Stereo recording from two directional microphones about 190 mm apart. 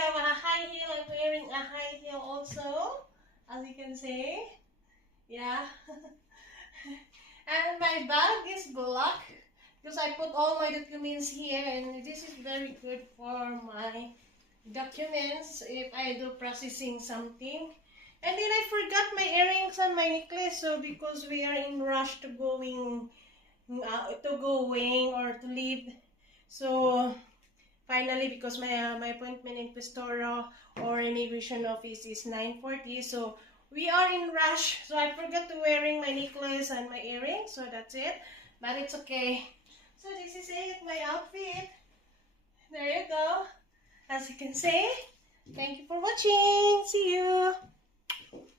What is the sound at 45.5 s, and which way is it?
Female singing, 20° right (ahead or behind).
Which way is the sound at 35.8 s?
10° right (ahead or behind).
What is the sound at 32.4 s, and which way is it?
A woman's voice, 15° right (ahead or behind).